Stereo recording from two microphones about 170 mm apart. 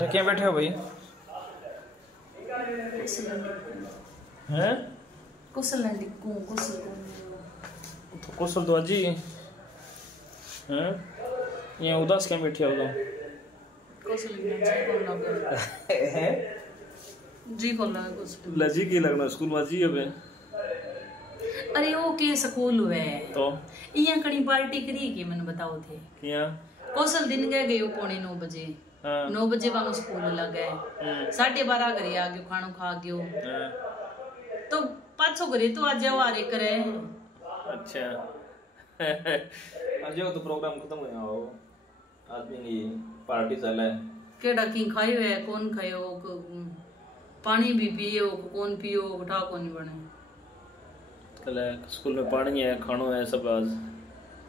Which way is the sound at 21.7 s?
20° right (ahead or behind).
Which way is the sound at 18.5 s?
20° left (ahead or behind).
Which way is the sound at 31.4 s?
15° right (ahead or behind).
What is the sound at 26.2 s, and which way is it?
A man's voice, 15° left (ahead or behind).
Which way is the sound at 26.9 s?
15° right (ahead or behind).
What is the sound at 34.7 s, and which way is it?
A woman's voice, 20° right (ahead or behind).